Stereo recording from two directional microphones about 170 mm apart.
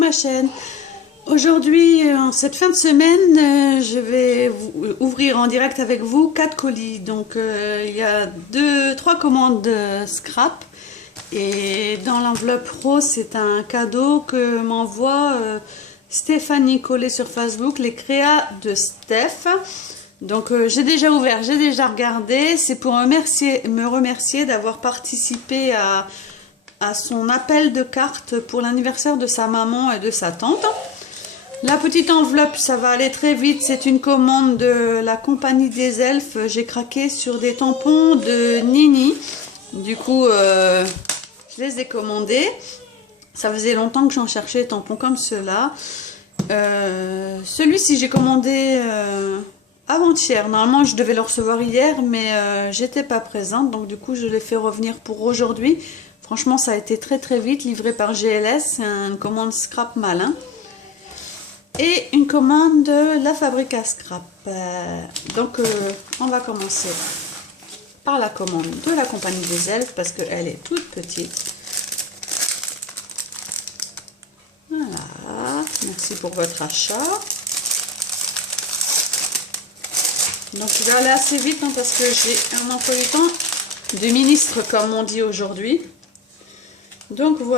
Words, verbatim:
Ma chaîne. Aujourd'hui, en cette fin de semaine, euh, je vais ouvrir en direct avec vous quatre colis. Donc euh, il y a deux, trois commandes de scrap et dans l'enveloppe rose, c'est un cadeau que m'envoie euh, Stéphanie Collet sur Facebook, les créas de Steph. Donc euh, j'ai déjà ouvert, j'ai déjà regardé. C'est pour me remercier, me remercier d'avoir participé à, à son appel de cartes pour l'anniversaire de sa maman et de sa tante. La petite enveloppe, ça va aller très vite. C'est une commande de la compagnie des elfes. J'ai craqué sur des tampons de Nini. Du coup, euh, je les ai commandés. Ça faisait longtemps que j'en cherchais des tampons comme ceux-là. Euh, Celui-ci, j'ai commandé euh, avant-hier. Normalement, je devais le recevoir hier, mais euh, j'étais pas présente. Donc, du coup, je l'ai fait revenir pour aujourd'hui. Franchement, ça a été très très vite. Livré par G L S. C'est une commande scrap malin. Et une commande de la Fabrica Scrap. Euh, donc, euh, on va commencer par la commande de la compagnie des elfes parce qu'elle est toute petite. Voilà. Merci pour votre achat. Donc, je vais aller assez vite hein, parce que j'ai un emploi du temps de ministre, comme on dit aujourd'hui. Donc, voilà.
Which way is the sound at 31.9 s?
50° left (ahead or behind).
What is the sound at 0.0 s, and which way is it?
Speech, 40° left (ahead or behind).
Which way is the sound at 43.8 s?
45° left (ahead or behind).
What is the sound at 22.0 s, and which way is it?
Speech, 45° left (ahead or behind).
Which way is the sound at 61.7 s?
45° left (ahead or behind).